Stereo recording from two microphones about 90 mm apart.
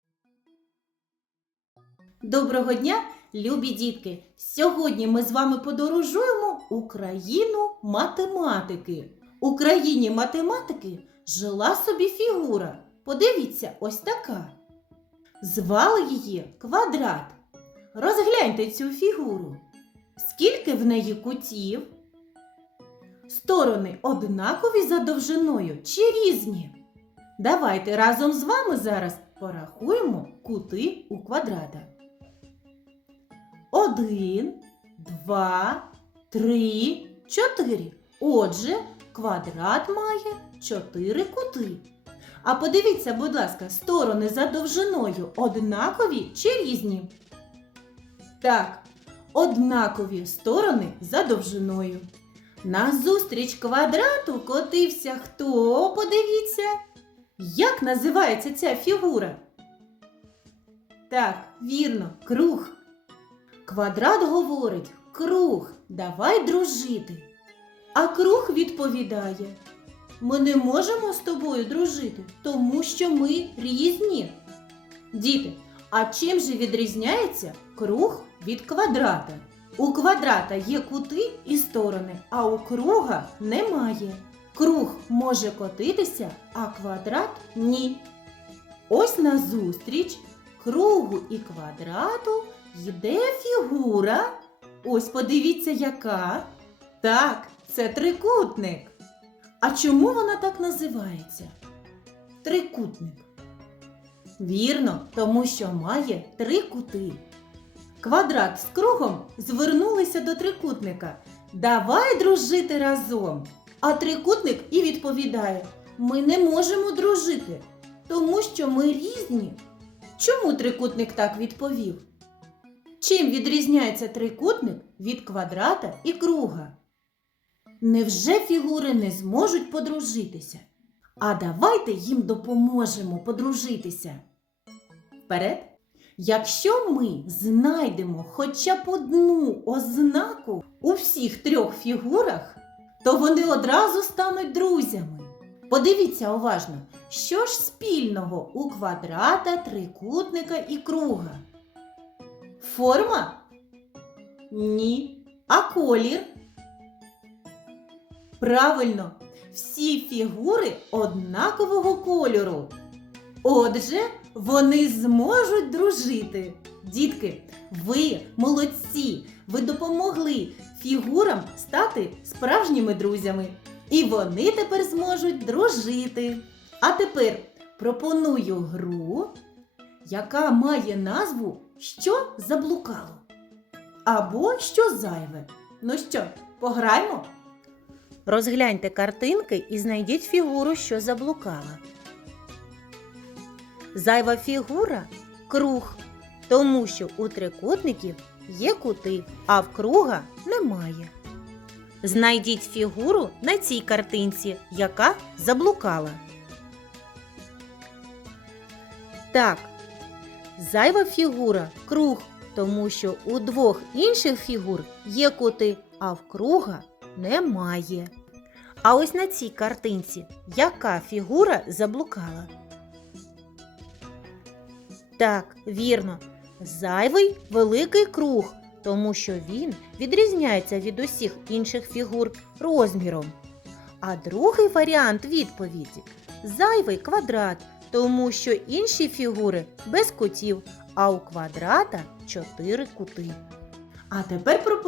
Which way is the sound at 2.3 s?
10° right (ahead or behind).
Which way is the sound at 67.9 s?
10° right (ahead or behind).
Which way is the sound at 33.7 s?
10° right (ahead or behind).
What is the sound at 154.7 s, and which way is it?
A woman's voice, 15° right (ahead or behind).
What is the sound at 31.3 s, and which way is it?
A woman's voice, 10° right (ahead or behind).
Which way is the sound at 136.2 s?
15° right (ahead or behind).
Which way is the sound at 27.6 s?
10° right (ahead or behind).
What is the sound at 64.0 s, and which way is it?
Speech, 10° right (ahead or behind).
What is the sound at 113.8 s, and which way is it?
A woman's voice, 15° right (ahead or behind).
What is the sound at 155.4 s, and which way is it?
Music, 10° right (ahead or behind).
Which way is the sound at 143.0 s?
15° right (ahead or behind).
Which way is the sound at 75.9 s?
15° right (ahead or behind).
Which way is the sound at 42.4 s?
10° right (ahead or behind).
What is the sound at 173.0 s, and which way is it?
Speech, centre (ahead or behind).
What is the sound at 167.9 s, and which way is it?
Speech, 15° right (ahead or behind).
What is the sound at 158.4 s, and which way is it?
Speech, 15° right (ahead or behind).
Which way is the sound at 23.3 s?
10° right (ahead or behind).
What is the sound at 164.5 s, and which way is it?
Speech, 15° right (ahead or behind).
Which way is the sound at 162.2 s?
60° left (ahead or behind).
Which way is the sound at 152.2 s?
5° left (ahead or behind).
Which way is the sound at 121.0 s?
15° right (ahead or behind).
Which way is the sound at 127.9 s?
15° right (ahead or behind).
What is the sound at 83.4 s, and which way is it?
Speech, 10° right (ahead or behind).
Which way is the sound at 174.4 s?
15° right (ahead or behind).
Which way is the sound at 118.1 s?
10° right (ahead or behind).